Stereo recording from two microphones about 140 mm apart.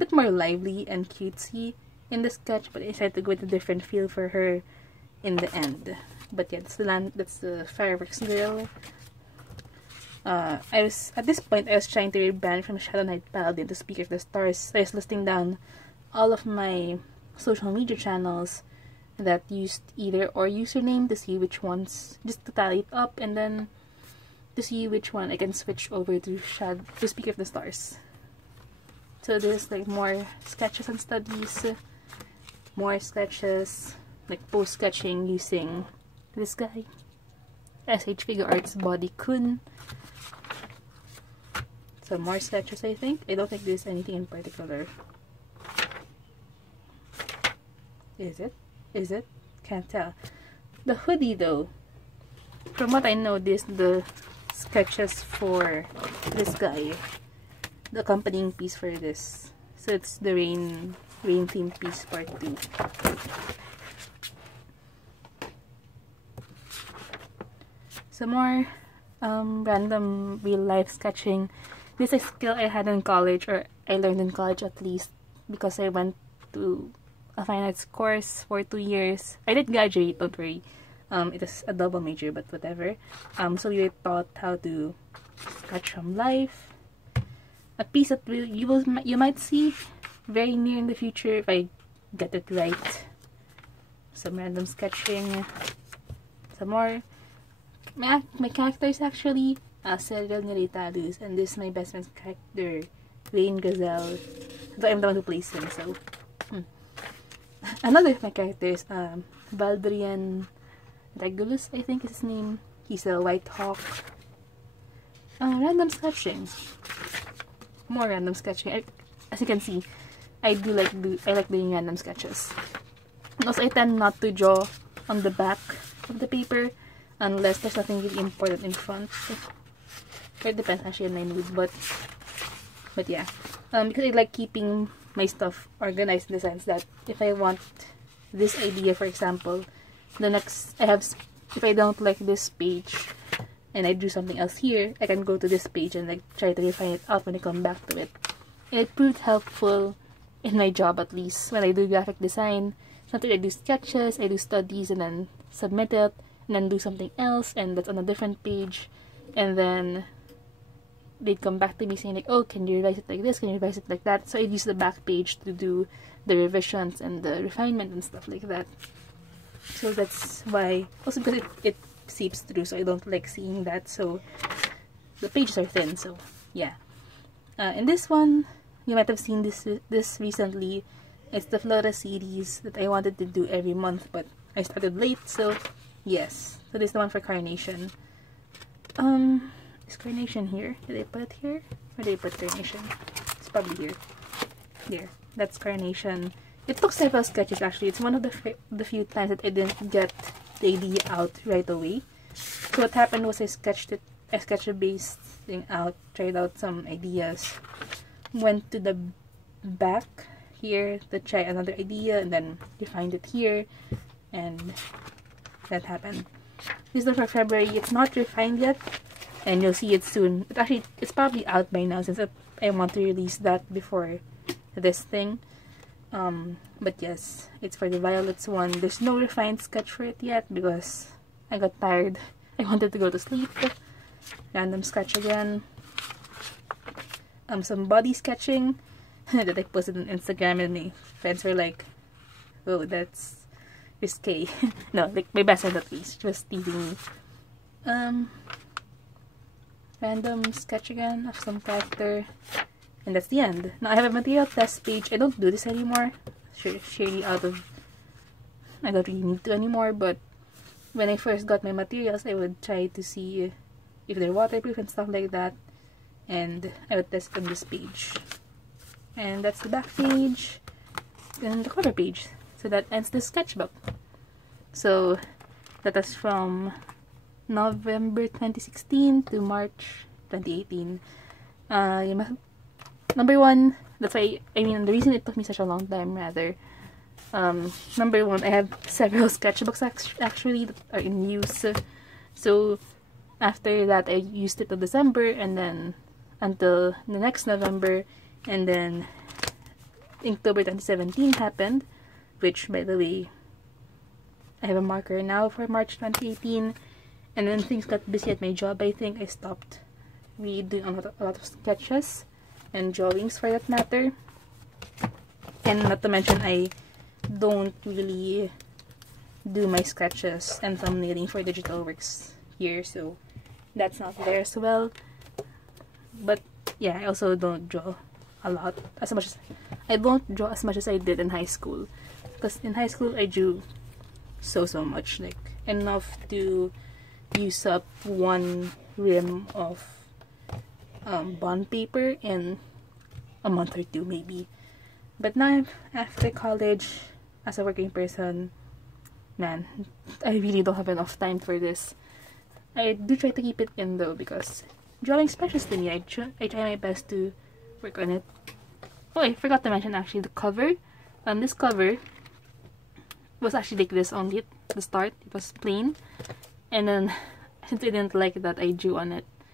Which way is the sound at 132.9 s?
20° right (ahead or behind).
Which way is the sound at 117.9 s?
20° right (ahead or behind).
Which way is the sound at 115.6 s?
20° right (ahead or behind).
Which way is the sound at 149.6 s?
45° right (ahead or behind).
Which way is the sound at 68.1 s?
20° right (ahead or behind).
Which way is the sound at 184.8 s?
25° right (ahead or behind).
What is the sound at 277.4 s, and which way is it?
Speech, 15° right (ahead or behind).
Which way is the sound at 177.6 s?
25° right (ahead or behind).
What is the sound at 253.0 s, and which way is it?
Speech, 20° right (ahead or behind).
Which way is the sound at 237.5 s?
20° right (ahead or behind).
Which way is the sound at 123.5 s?
20° right (ahead or behind).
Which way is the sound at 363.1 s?
10° right (ahead or behind).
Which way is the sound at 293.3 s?
20° right (ahead or behind).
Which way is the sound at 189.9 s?
15° right (ahead or behind).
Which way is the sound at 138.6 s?
20° right (ahead or behind).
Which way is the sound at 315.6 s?
20° right (ahead or behind).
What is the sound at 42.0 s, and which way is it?
Speech, 20° right (ahead or behind).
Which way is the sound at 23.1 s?
25° right (ahead or behind).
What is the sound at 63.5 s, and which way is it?
Pant, 15° right (ahead or behind).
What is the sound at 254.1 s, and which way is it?
Speech, 15° right (ahead or behind).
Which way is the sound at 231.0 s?
20° right (ahead or behind).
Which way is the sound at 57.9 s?
20° right (ahead or behind).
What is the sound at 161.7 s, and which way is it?
Speech, 35° right (ahead or behind).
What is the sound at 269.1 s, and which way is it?
Speech, 20° right (ahead or behind).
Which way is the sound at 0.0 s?
25° right (ahead or behind).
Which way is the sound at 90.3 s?
10° right (ahead or behind).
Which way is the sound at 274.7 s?
25° right (ahead or behind).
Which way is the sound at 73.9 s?
25° right (ahead or behind).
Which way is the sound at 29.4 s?
25° right (ahead or behind).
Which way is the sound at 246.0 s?
20° right (ahead or behind).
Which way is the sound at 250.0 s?
25° right (ahead or behind).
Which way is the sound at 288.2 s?
5° right (ahead or behind).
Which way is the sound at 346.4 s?
20° right (ahead or behind).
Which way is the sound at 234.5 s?
20° right (ahead or behind).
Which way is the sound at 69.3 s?
25° right (ahead or behind).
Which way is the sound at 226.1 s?
30° right (ahead or behind).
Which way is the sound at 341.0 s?
25° right (ahead or behind).